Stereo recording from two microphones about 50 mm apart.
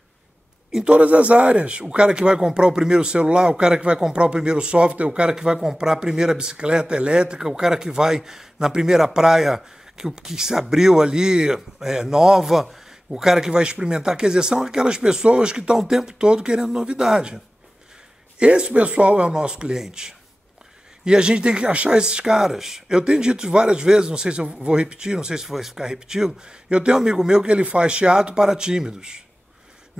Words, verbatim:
Em todas as áreas. O cara que vai comprar o primeiro celular, o cara que vai comprar o primeiro software, o cara que vai comprar a primeira bicicleta elétrica, o cara que vai na primeira praia que, que se abriu ali, é, nova, o cara que vai experimentar. Quer dizer, são aquelas pessoas que estão o tempo todo querendo novidade. Esse pessoal é o nosso cliente. E a gente tem que achar esses caras. Eu tenho dito várias vezes, não sei se eu vou repetir, não sei se vai ficar repetido, eu tenho um amigo meu que ele faz teatro para tímidos.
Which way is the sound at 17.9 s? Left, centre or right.
Centre.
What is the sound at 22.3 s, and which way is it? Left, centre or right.
Speech, centre.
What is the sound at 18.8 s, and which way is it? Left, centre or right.
Speech, right.